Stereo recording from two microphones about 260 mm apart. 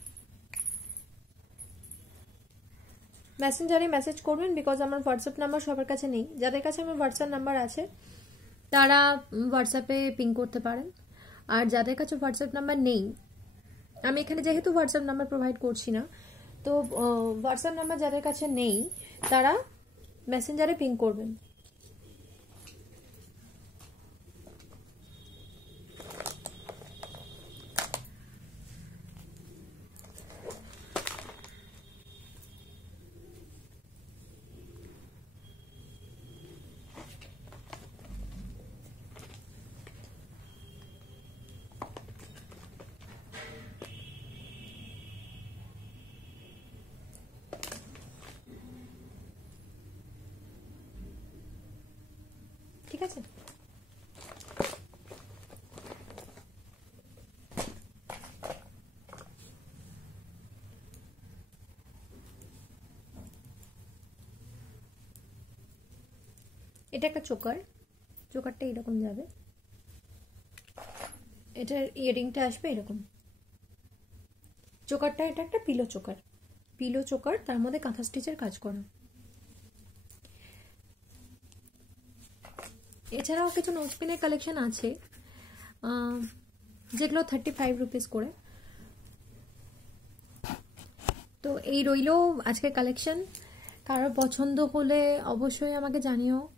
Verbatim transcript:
মেসেঞ্জারে মেসেজ করবেন, বিকজ আমার হোয়াটসঅ্যাপ নাম্বার সবার কাছে নেই। যাদের কাছে আমার হোয়াটসঅ্যাপ নাম্বার আছে তারা হোয়াটসঅ্যাপে পিং করতে পারেন, আর যাদের কাছে হোয়াটসঅ্যাপ নাম্বার নেই, আমি এখানে যেহেতু হোয়াটসঅ্যাপ নাম্বার প্রোভাইড করছি না, তো হোয়াটসঅ্যাপ নাম্বার যাদের কাছে নেই তারা মেসেঞ্জারে পিং করবেন। ঠিক আছে, এটা একটা চোকার, চোকারটা এরকম যাবে, এটার ইয়ারিংটা আসবে এরকম। চোকারটা এটা একটা পিলো চোকার, পিলো চোকার, তার মধ্যে কাঁথা স্টিচের কাজ করা। এছাড়াও কিছু নোজপিনের কালেকশন আছে যেগুলো থার্টি ফাইভ রুপিস করে। তো এই রইল আজকের কালেকশন। কারোর পছন্দ হলে অবশ্যই আমাকে জানিও।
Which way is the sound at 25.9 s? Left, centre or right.
Centre.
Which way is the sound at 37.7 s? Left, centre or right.
Centre.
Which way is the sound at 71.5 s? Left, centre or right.
Centre.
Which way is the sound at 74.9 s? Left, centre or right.
Centre.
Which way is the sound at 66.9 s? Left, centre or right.
Centre.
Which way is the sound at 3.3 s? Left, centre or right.
Centre.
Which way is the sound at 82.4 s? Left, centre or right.
Centre.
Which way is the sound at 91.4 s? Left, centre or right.
Centre.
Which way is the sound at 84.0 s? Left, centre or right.
Centre.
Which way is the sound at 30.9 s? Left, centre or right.
Centre.